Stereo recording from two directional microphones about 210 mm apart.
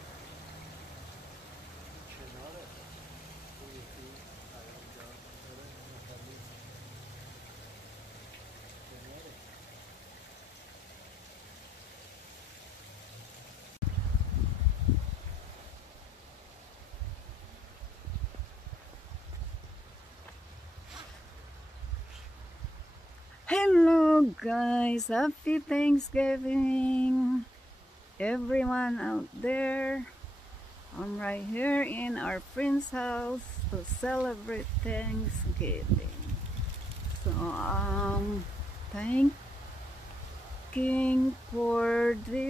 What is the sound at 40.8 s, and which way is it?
Speech, 5° left (ahead or behind).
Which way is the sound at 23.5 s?
5° left (ahead or behind).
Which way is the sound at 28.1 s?
5° left (ahead or behind).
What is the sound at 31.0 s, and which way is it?
Speech, 5° left (ahead or behind).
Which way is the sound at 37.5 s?
5° left (ahead or behind).